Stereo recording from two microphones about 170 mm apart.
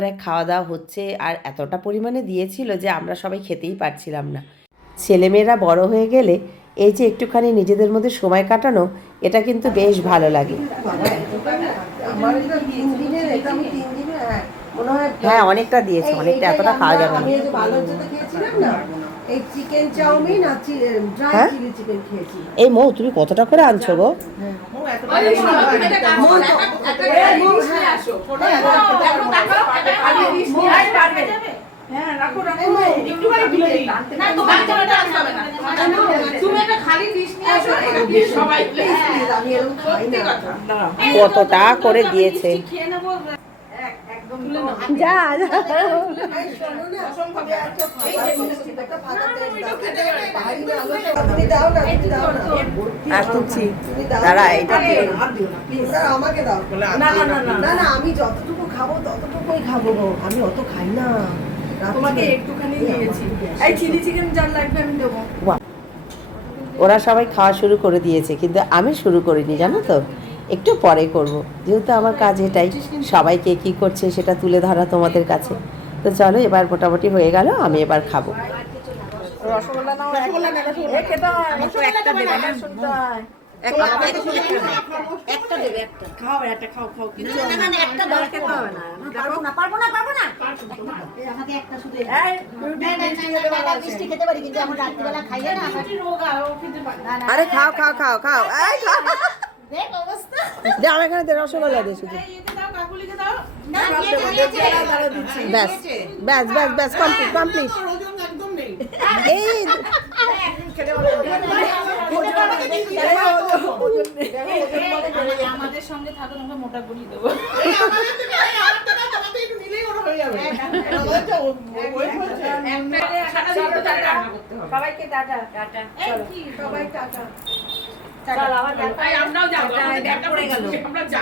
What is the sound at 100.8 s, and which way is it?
Speech, 25° right (ahead or behind).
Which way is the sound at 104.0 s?
70° right (ahead or behind).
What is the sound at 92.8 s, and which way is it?
A man's voice, 40° left (ahead or behind).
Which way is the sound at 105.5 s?
25° right (ahead or behind).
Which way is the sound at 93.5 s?
25° left (ahead or behind).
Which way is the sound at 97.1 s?
20° right (ahead or behind).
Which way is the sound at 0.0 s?
5° right (ahead or behind).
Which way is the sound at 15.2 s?
10° right (ahead or behind).